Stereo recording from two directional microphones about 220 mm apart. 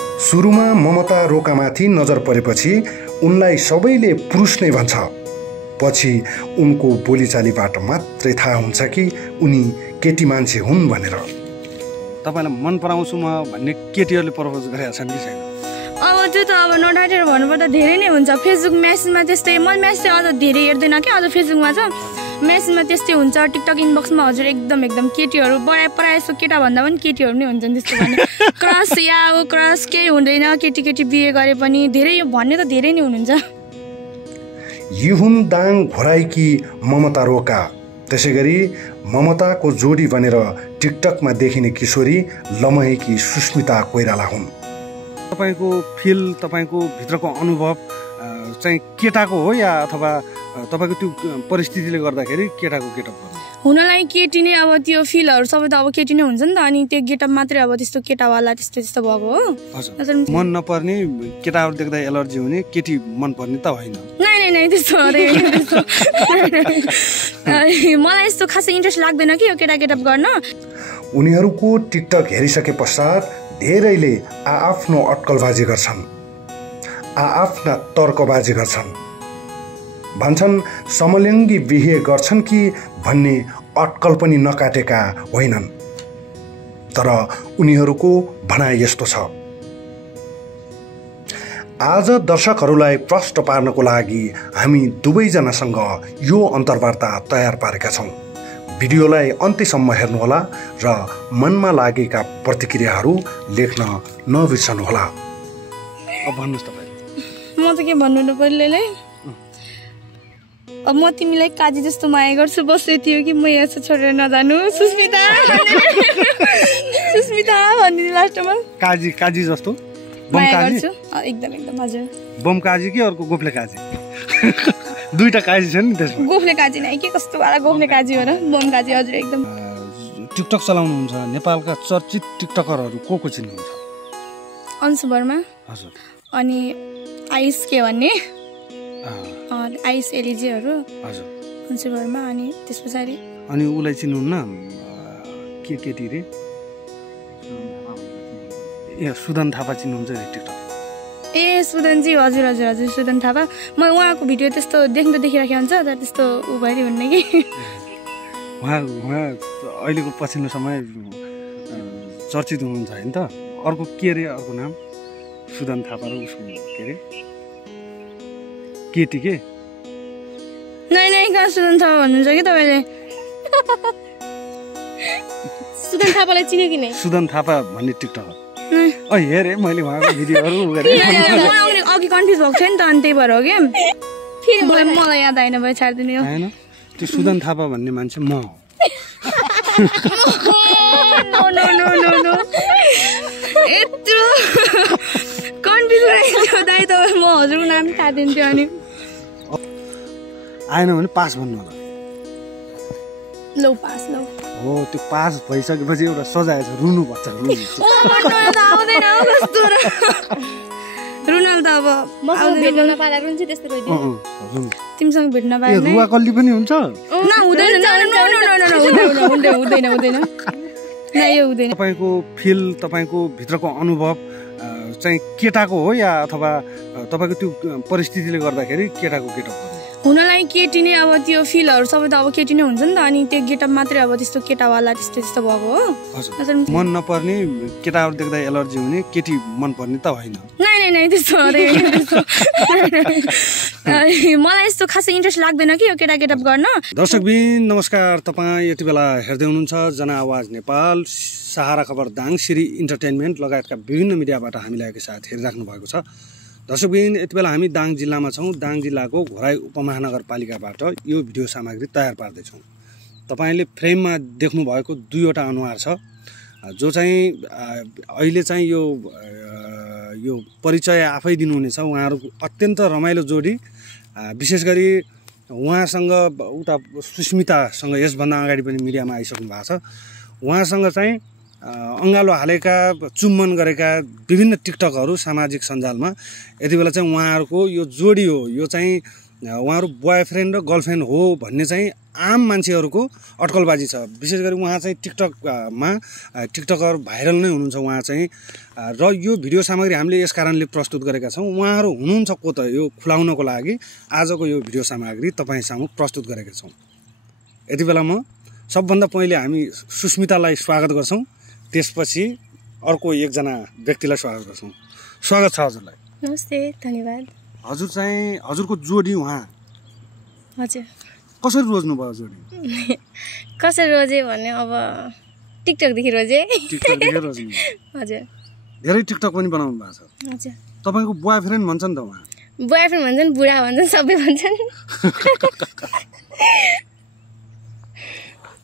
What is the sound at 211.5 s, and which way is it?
Speech, 50° right (ahead or behind).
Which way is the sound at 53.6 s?
50° right (ahead or behind).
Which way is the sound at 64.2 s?
50° right (ahead or behind).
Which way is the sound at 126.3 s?
45° right (ahead or behind).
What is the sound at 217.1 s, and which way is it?
Speech, 50° right (ahead or behind).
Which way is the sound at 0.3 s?
30° right (ahead or behind).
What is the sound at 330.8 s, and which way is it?
A man's voice, 20° left (ahead or behind).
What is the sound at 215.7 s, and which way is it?
Speech, 15° right (ahead or behind).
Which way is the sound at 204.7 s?
20° right (ahead or behind).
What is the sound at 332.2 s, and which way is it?
Speech, 50° right (ahead or behind).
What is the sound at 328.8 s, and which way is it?
A man's voice, 20° left (ahead or behind).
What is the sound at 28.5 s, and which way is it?
Speech, 50° right (ahead or behind).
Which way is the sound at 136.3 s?
50° right (ahead or behind).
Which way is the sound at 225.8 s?
5° right (ahead or behind).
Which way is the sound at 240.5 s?
50° right (ahead or behind).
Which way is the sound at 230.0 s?
50° right (ahead or behind).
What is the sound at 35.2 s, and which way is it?
Speech, 30° right (ahead or behind).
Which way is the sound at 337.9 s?
40° right (ahead or behind).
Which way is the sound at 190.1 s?
50° right (ahead or behind).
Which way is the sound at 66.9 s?
55° right (ahead or behind).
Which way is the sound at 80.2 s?
30° right (ahead or behind).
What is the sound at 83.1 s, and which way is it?
Speech, 20° right (ahead or behind).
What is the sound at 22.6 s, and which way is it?
Speech, 55° right (ahead or behind).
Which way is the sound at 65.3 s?
Centre (ahead or behind).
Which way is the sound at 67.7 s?
45° right (ahead or behind).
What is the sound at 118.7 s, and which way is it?
Speech, 10° left (ahead or behind).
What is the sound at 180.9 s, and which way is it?
Speech, 50° right (ahead or behind).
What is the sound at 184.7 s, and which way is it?
Speech, 50° right (ahead or behind).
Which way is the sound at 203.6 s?
50° right (ahead or behind).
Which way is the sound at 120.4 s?
40° right (ahead or behind).